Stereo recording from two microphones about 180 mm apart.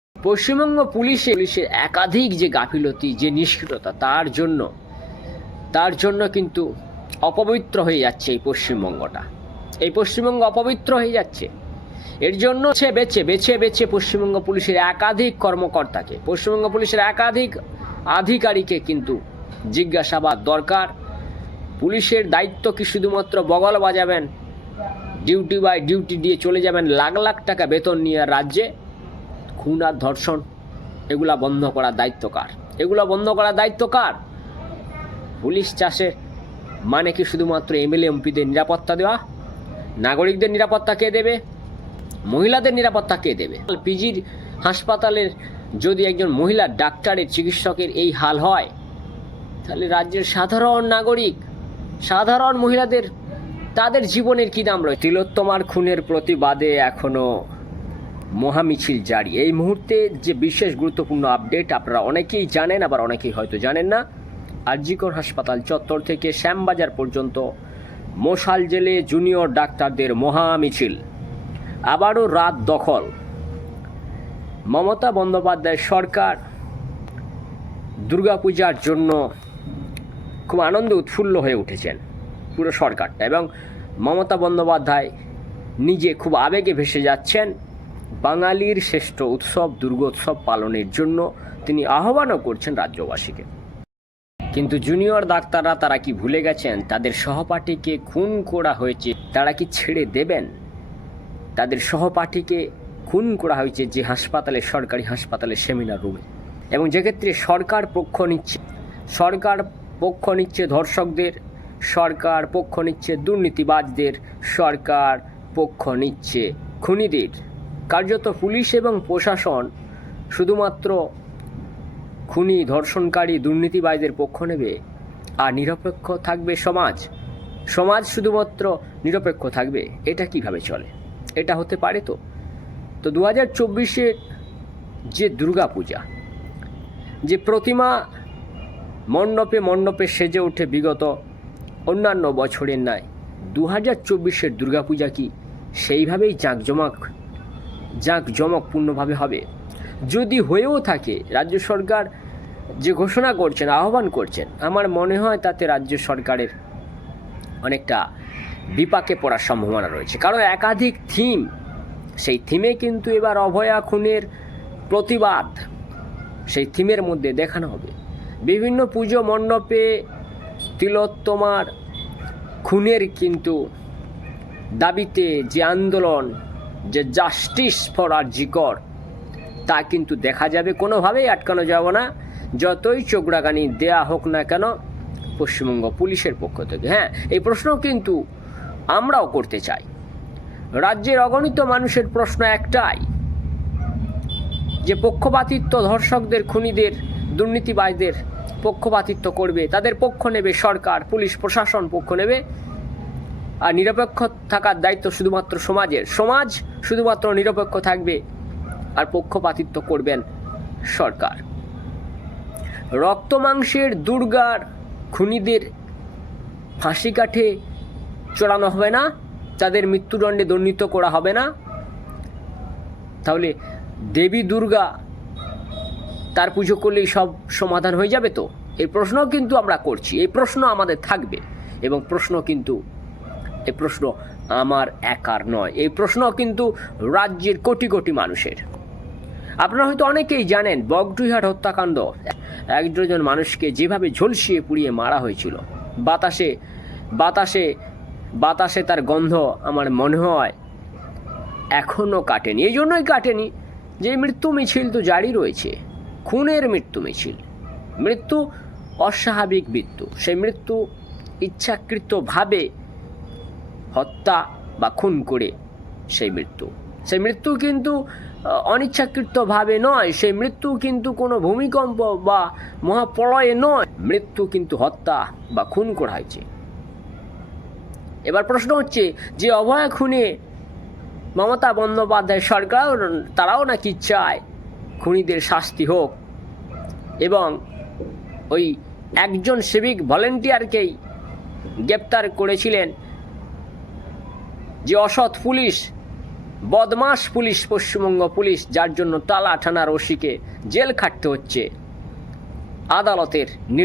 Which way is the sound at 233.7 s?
15° left (ahead or behind).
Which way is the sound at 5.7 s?
20° left (ahead or behind).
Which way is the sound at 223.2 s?
15° left (ahead or behind).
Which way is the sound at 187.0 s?
20° left (ahead or behind).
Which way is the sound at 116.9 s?
15° left (ahead or behind).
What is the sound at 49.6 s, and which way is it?
Speech, 20° left (ahead or behind).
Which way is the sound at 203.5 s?
15° left (ahead or behind).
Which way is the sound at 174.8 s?
15° left (ahead or behind).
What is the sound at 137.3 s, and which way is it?
Speech, 20° left (ahead or behind).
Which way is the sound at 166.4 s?
20° left (ahead or behind).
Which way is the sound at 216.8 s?
15° left (ahead or behind).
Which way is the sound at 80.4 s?
15° left (ahead or behind).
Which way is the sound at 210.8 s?
15° left (ahead or behind).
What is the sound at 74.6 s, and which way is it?
Speech, 15° left (ahead or behind).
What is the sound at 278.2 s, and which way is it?
Speech, 15° left (ahead or behind).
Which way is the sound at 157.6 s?
15° left (ahead or behind).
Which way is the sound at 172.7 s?
15° left (ahead or behind).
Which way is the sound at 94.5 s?
20° left (ahead or behind).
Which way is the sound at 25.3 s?
20° left (ahead or behind).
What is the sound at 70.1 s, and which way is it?
Speech, 15° left (ahead or behind).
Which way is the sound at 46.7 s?
20° left (ahead or behind).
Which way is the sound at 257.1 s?
15° left (ahead or behind).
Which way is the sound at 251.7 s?
15° left (ahead or behind).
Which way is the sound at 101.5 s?
15° left (ahead or behind).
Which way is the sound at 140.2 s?
15° left (ahead or behind).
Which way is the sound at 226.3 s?
20° left (ahead or behind).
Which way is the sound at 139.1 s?
15° left (ahead or behind).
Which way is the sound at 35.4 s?
20° left (ahead or behind).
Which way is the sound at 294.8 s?
15° left (ahead or behind).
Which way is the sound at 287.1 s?
20° left (ahead or behind).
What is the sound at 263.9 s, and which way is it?
Speech, 15° left (ahead or behind).